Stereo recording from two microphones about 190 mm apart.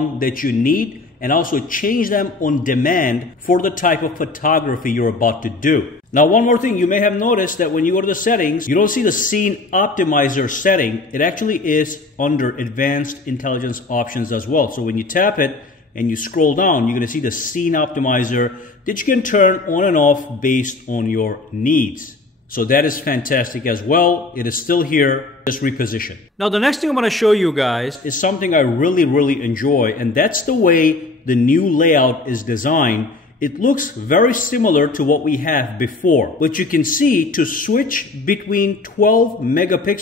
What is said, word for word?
that you need and also change them on demand for the type of photography you're about to do. Now, one more thing, you may have noticed that when you go to the settings, you don't see the Scene Optimizer setting. It actually is under Advanced Intelligence Options as well. So when you tap it and you scroll down, you're going to see the Scene Optimizer that you can turn on and off based on your needs. So that is fantastic as well. It is still here, just repositioned. Now, the next thing I'm going to show you guys is something I really, really enjoy, and that's the way the new layout is designed. It looks very similar to what we have before, but you can see to switch between twelve megapixels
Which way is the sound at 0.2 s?
50° left (ahead or behind).